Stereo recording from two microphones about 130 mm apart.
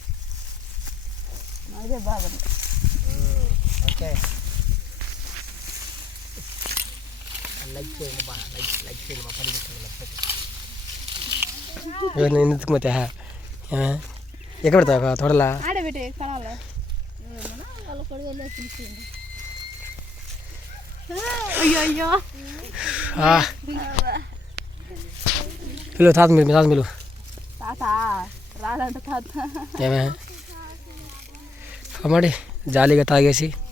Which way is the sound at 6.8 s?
20° right (ahead or behind).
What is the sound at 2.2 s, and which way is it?
Speech, 10° left (ahead or behind).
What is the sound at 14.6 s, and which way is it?
Speech, 5° left (ahead or behind).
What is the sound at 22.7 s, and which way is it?
Speech, 10° right (ahead or behind).